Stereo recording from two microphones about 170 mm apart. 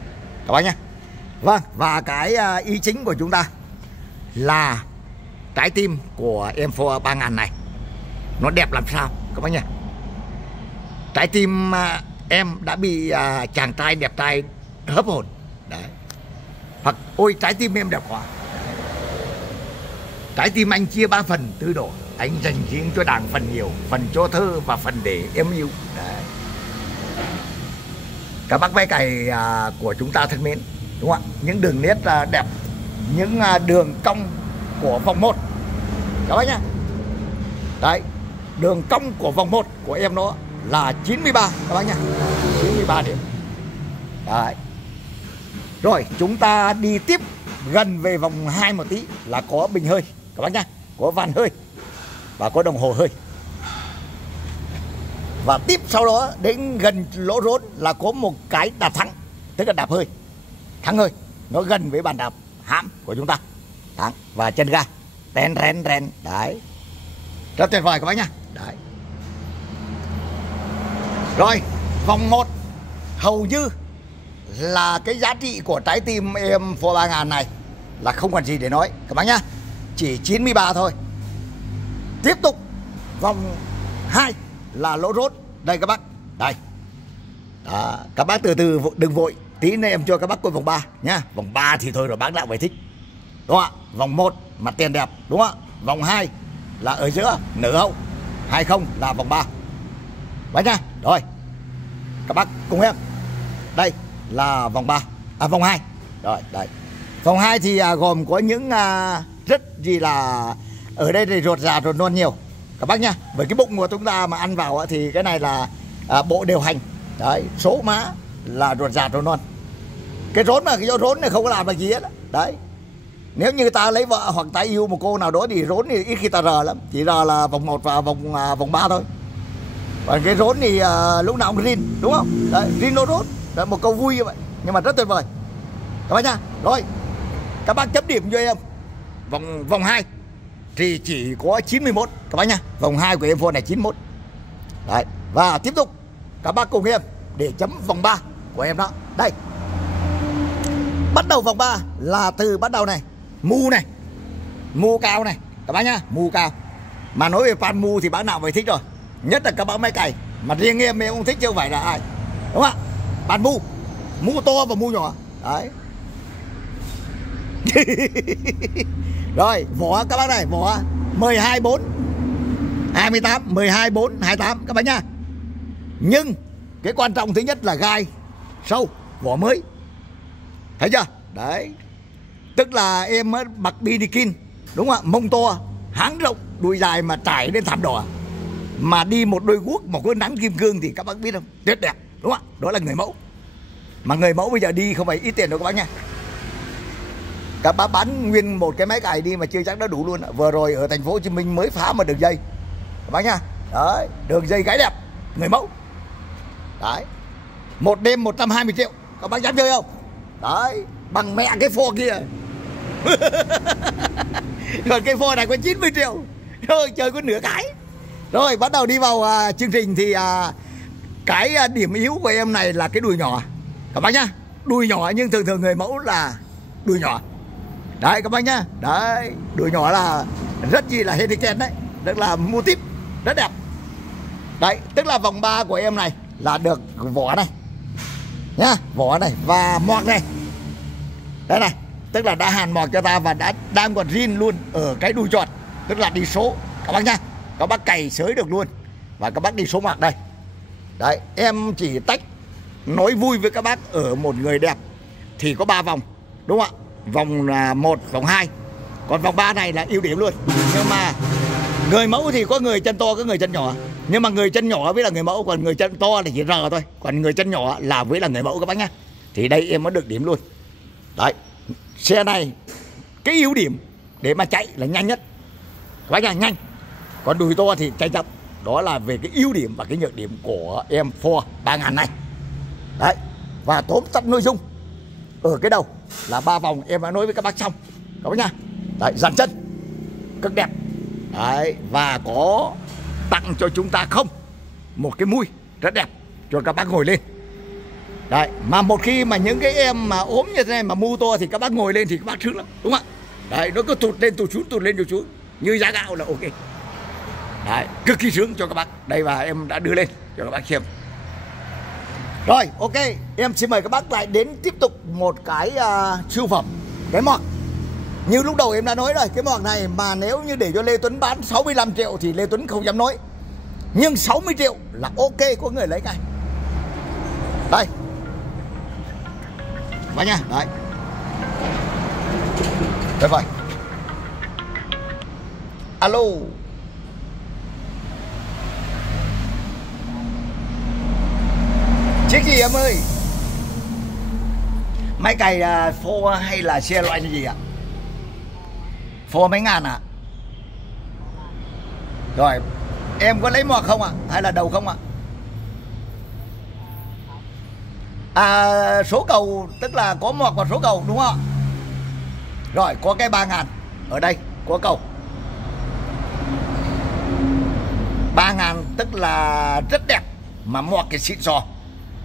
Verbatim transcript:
các bác nhé. Vâng, và cái ý chính của chúng ta là trái tim của em Ford ba ngàn này nó đẹp làm sao các bác nhé. Trái tim em đã bị chàng trai đẹp trai hấp hồn đấy, hoặc ôi trái tim em đẹp quá, trái tim anh chia ba phần tứ độ, anh dành riêng cho đảng phần nhiều, phần cho thơ và phần để em yêu đấy. Các bác bé cày của chúng ta thân mến, đúng không ạ? Những đường nét đẹp, những đường cong của vòng một các bác nhá. Đấy, đường cong của vòng một của em nó là chín mươi ba các bác nhá, chín mươi ba điểm. Đấy. Rồi chúng ta đi tiếp gần về vòng hai một tí là có bình hơi các bác nhá, có van hơi và có đồng hồ hơi. Và tiếp sau đó đến gần lỗ rốn là có một cái đạp thắng, tức là đạp hơi, thắng hơi, nó gần với bàn đạp hãm của chúng ta. Thắng và chân ga ren ren ren đấy, rất tuyệt vời các bác nhá. Đấy. Rồi vòng một hầu như là cái giá trị của trái tim em Ford ba ngàn này là không còn gì để nói các bác nhá, chỉ chín mươi ba thôi. Tiếp tục vòng hai là lỗ rốt đây các bác. Đây đó, các bác từ từ đừng vội, tí nữa em cho các bác coi vòng ba nhá. Vòng ba thì thôi rồi bác đạo phải thích, đúng không ạ? Vòng một mặt tiền đẹp, đúng không ạ? Vòng hai là ở giữa nửa hậu, hai không là vòng ba bác nhá. Rồi các bác cùng em, đây là vòng ba, à vòng hai. Rồi đây vòng hai thì à, gồm có những à, rất gì là ở đây thì rột rà rột non nhiều các bác nhá. Với cái bụng của chúng ta mà ăn vào thì cái này là à, bộ điều hành đấy, số má là rột rà rột non. Cái rốn mà cái chỗ rốn này không có làm được gì hết đấy. Nếu như ta lấy vợ hoặc ta yêu một cô nào đó thì rốn thì ít khi ta rờ lắm, chỉ rờ là vòng một và vòng à, vòng ba thôi. Còn cái rốn thì à, lúc nào cũng rin, đúng không? Đấy, rin nó rốn. Đấy, một câu vui như vậy nhưng mà rất tuyệt vời các bác nhá. Rồi các bác chấm điểm cho em vòng vòng hai thì chỉ có chín mươi mốt các bác nhá. Vòng hai của em Ford này chín mươi mốt. Đấy, và tiếp tục các bác cùng em để chấm vòng ba của em đó. Đây. Bắt đầu vòng ba là từ bắt đầu này, mu này, mu cao này các bác nhá, mu cao. Mà nói về fan mu thì bác nào phải thích rồi, nhất là các bác máy cày, mà riêng em em không thích chứ không phải là ai, đúng không ạ? Bàn mu, mu to và mu nhỏ. Đấy. Rồi vỏ các bác này, vỏ mười hai bốn hai mươi tám, mười hai bốn hai mươi tám các bác nhá. Nhưng cái quan trọng thứ nhất là gai sâu, vỏ mới, thấy chưa? Đấy, tức là em mặc binikin, đúng không ạ? Mông to, háng rộng, đùi dài mà trải lên thảm đỏ, mà đi một đôi guốc mà có nắng kim cương thì các bác biết không, rất đẹp, đúng không ạ? Đó là người mẫu. Mà người mẫu bây giờ đi không phải ít tiền đâu các bác nha. Các bác bán nguyên một cái máy cày đi mà chưa chắc đã đủ luôn. Vừa rồi ở thành phố Hồ Chí Minh mới phá một đường dây các bác nha. Đấy, đường dây gái đẹp người mẫu. Đấy, một đêm một trăm hai mươi triệu. Các bác dám chơi không? Đấy, bằng mẹ cái phô kia. Còn cái phô này có chín mươi triệu. Rồi chơi có nửa cái. Rồi bắt đầu đi vào uh, chương trình thì uh, cái uh, điểm yếu của em này là cái đùi nhỏ các bác nhá. Đùi nhỏ nhưng thường thường người mẫu là đùi nhỏ. Đấy các bác nhá. Đấy, đùi nhỏ là rất gì là handicap đấy. Rất là mô típ, rất đẹp. Đấy, tức là vòng ba của em này là được vỏ này nhá, vỏ này và mọt này. Đấy này, tức là đã hàn mọt cho ta và đã đang còn zin luôn ở cái đùi tròn, tức là đi số các bác nhá. Các bác cày sới được luôn. Và các bác đi số mọt đây. Đấy, em chỉ tách nói vui với các bác ở một người đẹp thì có ba vòng, đúng không ạ? Vòng một, vòng hai. Còn vòng ba này là ưu điểm luôn. Nhưng mà người mẫu thì có người chân to, có người chân nhỏ. Nhưng mà người chân nhỏ với là người mẫu, còn người chân to thì chỉ R thôi. Còn người chân nhỏ là với là người mẫu các bác nhá. Thì đây em có được điểm luôn. Đấy, xe này cái ưu điểm để mà chạy là nhanh nhất các bác nhá, nhanh. Còn đùi to thì chạy chậm. Đó là về cái ưu điểm và cái nhược điểm của em Ford ba ngàn này. Đấy, và tóm tắt nội dung ở cái đầu là ba vòng em đã nói với các bác xong các bác nhá. Đấy, dàn chân cực đẹp. Đấy, và có tặng cho chúng ta không một cái mui rất đẹp cho các bác ngồi lên. Đấy, mà một khi mà những cái em mà ốm như thế này mà mu to thì các bác ngồi lên thì các bác sướng lắm, đúng không ạ? Đấy, nó cứ tụt lên tụt xuống, tụt lên tụt xuống như giá gạo là ok. Đấy, cực kỳ sướng cho các bác. Đây và em đã đưa lên cho các bác xem. Rồi, ok, em xin mời các bác lại đến tiếp tục một cái uh, siêu phẩm, cái mọt. Như lúc đầu em đã nói rồi, cái mọt này mà nếu như để cho Lê Tuấn bán sáu mươi lăm triệu thì Lê Tuấn không dám nói. Nhưng sáu mươi triệu là ok, có người lấy cái. Đây. Và nha, đấy. Đây vậy. Alo. Chiếc gì em ơi? Máy cày uh, Ford hay là xe loại gì ạ? Ford mấy ngàn ạ? À? Rồi, em có lấy mọt không ạ? À? Hay là đầu không ạ? À? À, số cầu tức là có mọt và số cầu đúng không ạ? Rồi, có cái ba ngàn ở đây, có cầu ba ngàn tức là rất đẹp mà mọt cái xịn sò.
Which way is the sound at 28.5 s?
10° left (ahead or behind).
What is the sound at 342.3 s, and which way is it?
Speech, 10° left (ahead or behind).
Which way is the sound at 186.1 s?
10° left (ahead or behind).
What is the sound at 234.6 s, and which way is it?
A man's voice, 10° left (ahead or behind).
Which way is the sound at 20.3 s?
5° left (ahead or behind).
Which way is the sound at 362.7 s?
5° left (ahead or behind).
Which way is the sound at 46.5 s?
15° left (ahead or behind).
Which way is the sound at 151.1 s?
20° left (ahead or behind).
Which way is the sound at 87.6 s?
5° left (ahead or behind).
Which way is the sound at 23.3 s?
5° left (ahead or behind).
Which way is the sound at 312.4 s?
5° left (ahead or behind).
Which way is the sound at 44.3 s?
10° left (ahead or behind).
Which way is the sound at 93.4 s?
10° left (ahead or behind).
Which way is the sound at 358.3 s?
5° left (ahead or behind).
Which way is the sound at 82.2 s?
10° left (ahead or behind).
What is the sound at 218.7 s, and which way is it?
A man's voice, 20° left (ahead or behind).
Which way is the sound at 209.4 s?
15° left (ahead or behind).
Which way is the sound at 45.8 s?
10° left (ahead or behind).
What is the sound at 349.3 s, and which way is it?
A man's voice, 5° left (ahead or behind).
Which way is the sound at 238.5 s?
25° left (ahead or behind).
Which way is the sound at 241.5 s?
15° left (ahead or behind).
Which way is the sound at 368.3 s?
5° left (ahead or behind).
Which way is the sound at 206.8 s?
5° left (ahead or behind).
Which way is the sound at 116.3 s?
10° left (ahead or behind).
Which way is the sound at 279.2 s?
10° left (ahead or behind).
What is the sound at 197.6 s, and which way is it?
Speech, 20° left (ahead or behind).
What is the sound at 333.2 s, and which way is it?
Speech, 5° left (ahead or behind).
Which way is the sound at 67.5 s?
5° left (ahead or behind).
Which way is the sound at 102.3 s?
10° left (ahead or behind).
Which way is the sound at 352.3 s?
5° left (ahead or behind).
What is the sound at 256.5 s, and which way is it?
A man's voice, 5° left (ahead or behind).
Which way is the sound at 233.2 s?
10° left (ahead or behind).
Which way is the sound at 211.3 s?
25° left (ahead or behind).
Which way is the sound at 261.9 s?
Centre (ahead or behind).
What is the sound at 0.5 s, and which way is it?
Speech, 10° left (ahead or behind).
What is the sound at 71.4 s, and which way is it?
A man's voice, centre (ahead or behind).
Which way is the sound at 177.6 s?
15° left (ahead or behind).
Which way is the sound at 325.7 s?
10° left (ahead or behind).